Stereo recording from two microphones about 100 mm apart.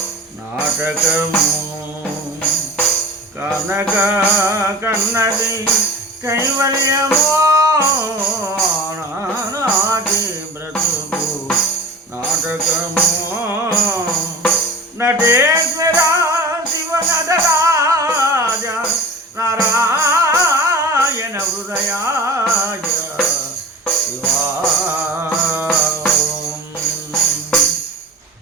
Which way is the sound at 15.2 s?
30° right (ahead or behind).